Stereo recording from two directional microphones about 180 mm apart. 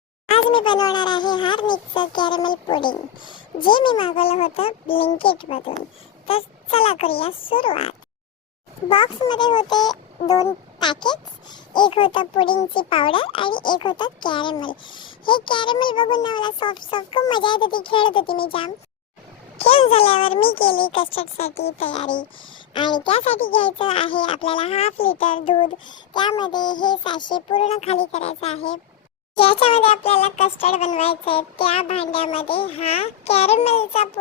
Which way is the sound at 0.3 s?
30° left (ahead or behind).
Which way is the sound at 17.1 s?
25° left (ahead or behind).